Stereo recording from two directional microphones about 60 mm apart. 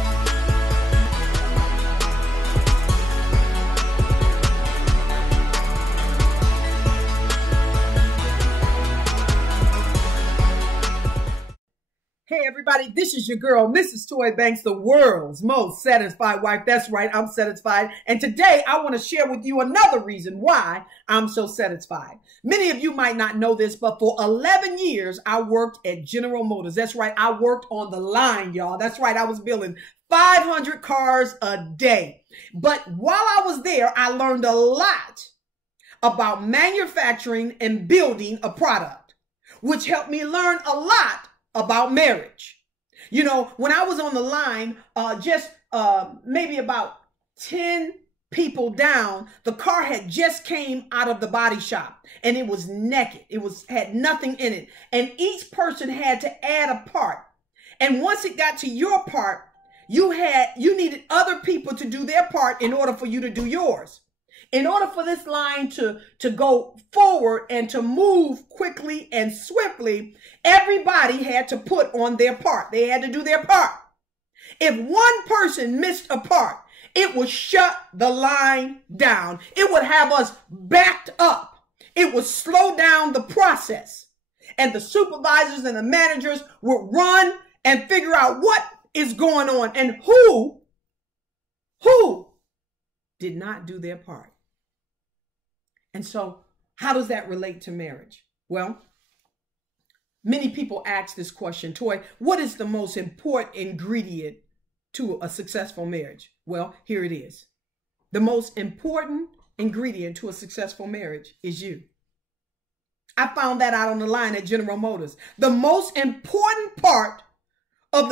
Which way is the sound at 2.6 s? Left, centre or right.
Centre.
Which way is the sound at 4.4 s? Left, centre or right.
Centre.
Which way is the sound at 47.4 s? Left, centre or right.
Right.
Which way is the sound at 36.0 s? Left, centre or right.
Right.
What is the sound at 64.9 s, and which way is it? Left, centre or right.
A woman's voice, right.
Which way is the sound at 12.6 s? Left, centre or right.
Right.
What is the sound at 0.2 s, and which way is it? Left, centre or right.
Music, centre.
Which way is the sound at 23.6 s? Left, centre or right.
Right.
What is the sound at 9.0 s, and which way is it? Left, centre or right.
Music, centre.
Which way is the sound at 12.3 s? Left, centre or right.
Right.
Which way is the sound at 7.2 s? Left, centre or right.
Centre.